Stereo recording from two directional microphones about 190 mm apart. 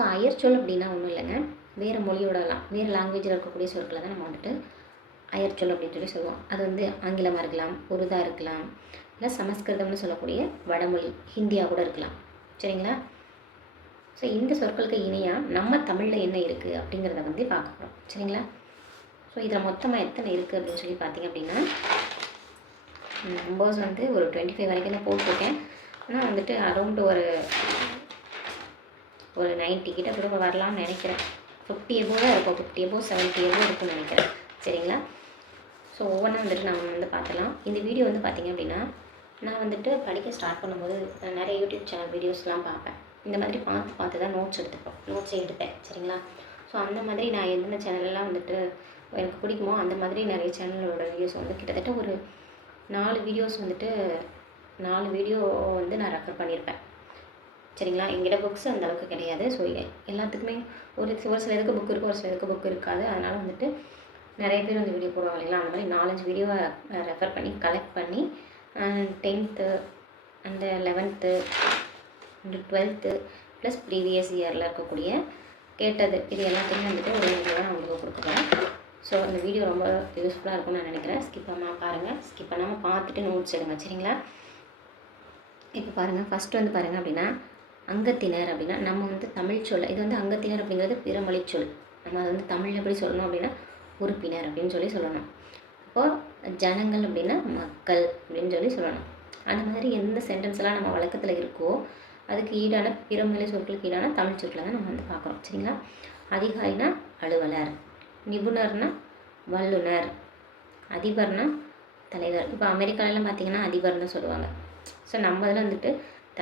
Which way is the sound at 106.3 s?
50° right (ahead or behind).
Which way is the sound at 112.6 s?
50° right (ahead or behind).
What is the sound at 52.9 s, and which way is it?
A woman's voice, 45° right (ahead or behind).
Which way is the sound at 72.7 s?
50° right (ahead or behind).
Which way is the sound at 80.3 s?
45° right (ahead or behind).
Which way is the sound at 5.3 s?
50° right (ahead or behind).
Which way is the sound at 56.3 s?
50° right (ahead or behind).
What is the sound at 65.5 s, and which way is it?
A woman's voice, 50° right (ahead or behind).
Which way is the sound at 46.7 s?
40° right (ahead or behind).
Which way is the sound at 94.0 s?
45° right (ahead or behind).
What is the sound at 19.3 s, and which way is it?
A woman's voice, 45° right (ahead or behind).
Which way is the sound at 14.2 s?
50° right (ahead or behind).